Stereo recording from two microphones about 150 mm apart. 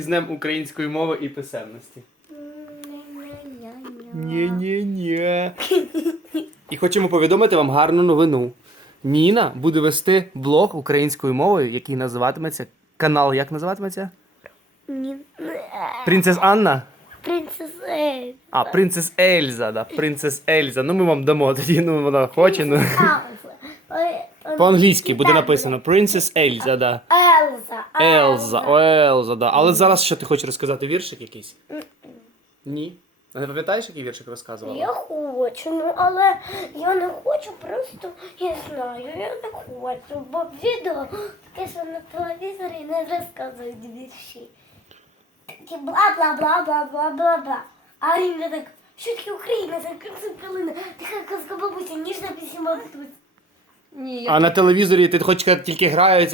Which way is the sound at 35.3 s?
15° left (ahead or behind).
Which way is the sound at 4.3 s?
50° right (ahead or behind).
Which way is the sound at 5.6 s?
15° left (ahead or behind).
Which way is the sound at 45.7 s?
15° left (ahead or behind).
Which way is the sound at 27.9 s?
40° right (ahead or behind).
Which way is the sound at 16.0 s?
20° right (ahead or behind).